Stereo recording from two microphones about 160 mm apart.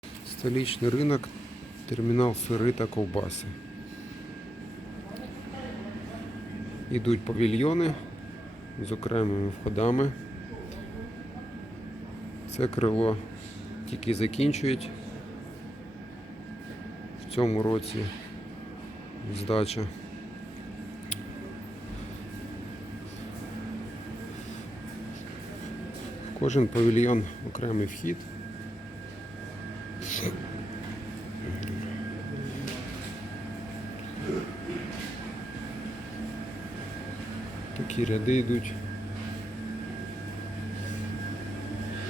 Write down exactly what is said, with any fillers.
Столичный рынок, термінал сири та ковбаси. Ідуть павільйони з окремими входами. Це крило тільки закінчують. В цьому році здача. В кожен павільйон окремий вхід. Такі ряди йдуть.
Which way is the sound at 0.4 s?
35° left (ahead or behind).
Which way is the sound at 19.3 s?
40° left (ahead or behind).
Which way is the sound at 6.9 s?
45° left (ahead or behind).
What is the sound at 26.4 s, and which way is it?
Speech, 45° left (ahead or behind).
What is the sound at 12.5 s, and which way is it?
Speech, 45° left (ahead or behind).